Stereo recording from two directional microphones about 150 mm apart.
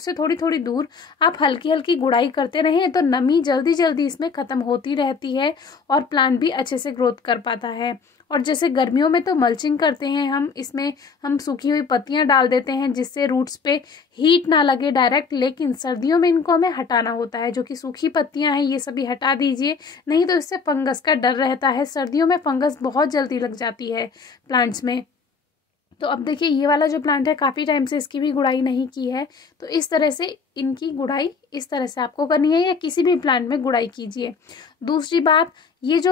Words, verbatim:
से थोड़ी थोड़ी दूर आप हल्की हल्की गुड़ाई करते रहें तो नमी जल्दी जल्दी इसमें ख़त्म होती रहती है और प्लांट भी अच्छे से ग्रोथ कर पाता है। और जैसे गर्मियों में तो मल्चिंग करते हैं हम, इसमें हम सूखी हुई पत्तियां डाल देते हैं जिससे रूट्स पे हीट ना लगे डायरेक्ट, लेकिन सर्दियों में इनको हमें हटाना होता है। जो कि सूखी पत्तियां हैं ये सभी हटा दीजिए, नहीं तो इससे फंगस का डर रहता है। सर्दियों में फंगस बहुत जल्दी लग जाती है प्लांट्स में। तो अब देखिए ये वाला जो प्लांट है काफ़ी टाइम से इसकी भी गुड़ाई नहीं की है, तो इस तरह से इनकी गुड़ाई इस तरह से आपको करनी है, या किसी भी प्लांट में गुड़ाई कीजिए। दूसरी बात, ये जो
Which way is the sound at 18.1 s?
30° left (ahead or behind).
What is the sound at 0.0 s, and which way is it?
Speech, 25° left (ahead or behind).